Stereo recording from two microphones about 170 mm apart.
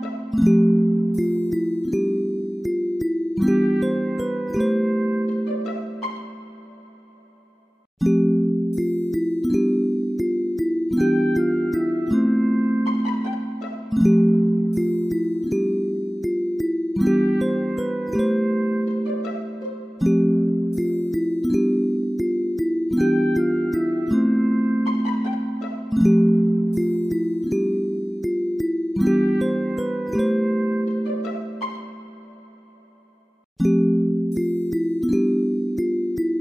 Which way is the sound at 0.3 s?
Centre (ahead or behind).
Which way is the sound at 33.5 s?
Centre (ahead or behind).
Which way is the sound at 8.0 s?
Centre (ahead or behind).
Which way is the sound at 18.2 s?
Centre (ahead or behind).